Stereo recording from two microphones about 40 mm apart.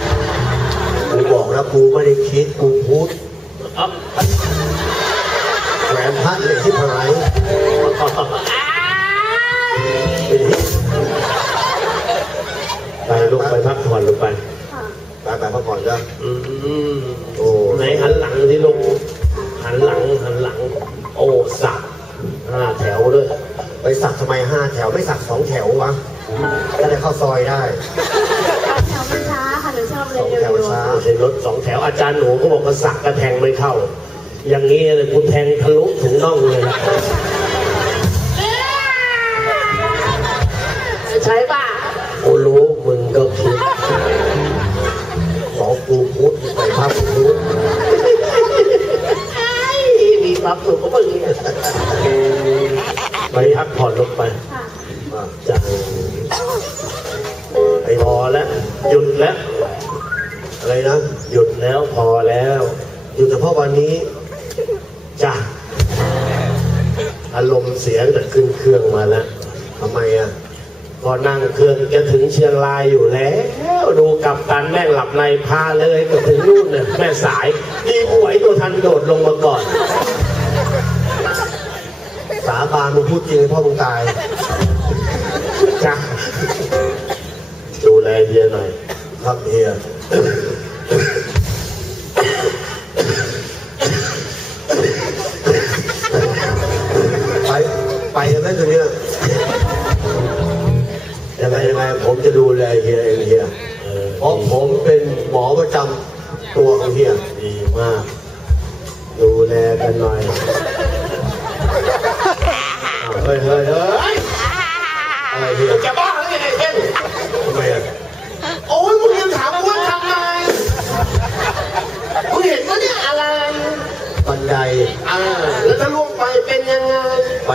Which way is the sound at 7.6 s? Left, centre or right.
Centre.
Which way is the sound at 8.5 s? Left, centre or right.
Centre.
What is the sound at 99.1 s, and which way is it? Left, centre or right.
Music, centre.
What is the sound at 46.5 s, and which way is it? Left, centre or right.
Music, centre.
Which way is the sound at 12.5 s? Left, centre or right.
Centre.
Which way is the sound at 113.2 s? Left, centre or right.
Centre.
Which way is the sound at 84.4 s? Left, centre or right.
Centre.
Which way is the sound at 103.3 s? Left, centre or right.
Centre.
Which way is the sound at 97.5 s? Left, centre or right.
Centre.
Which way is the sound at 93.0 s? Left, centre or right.
Centre.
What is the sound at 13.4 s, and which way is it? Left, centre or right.
A man's voice, centre.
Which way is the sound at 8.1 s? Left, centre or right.
Centre.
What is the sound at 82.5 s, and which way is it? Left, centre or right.
A man's voice, centre.